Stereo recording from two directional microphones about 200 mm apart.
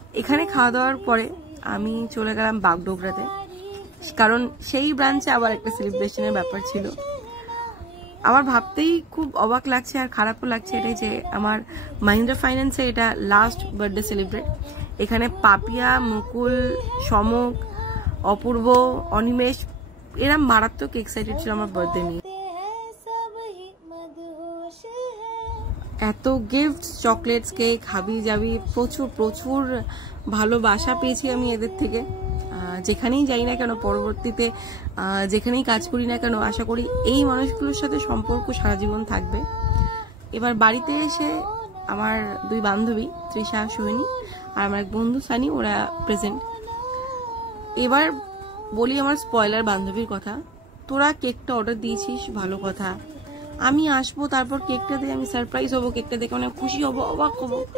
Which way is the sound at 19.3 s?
15° right (ahead or behind).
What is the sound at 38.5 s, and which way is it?
Speech, 25° right (ahead or behind).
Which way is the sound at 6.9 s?
30° right (ahead or behind).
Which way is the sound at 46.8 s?
30° right (ahead or behind).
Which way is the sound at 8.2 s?
15° right (ahead or behind).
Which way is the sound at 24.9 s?
30° right (ahead or behind).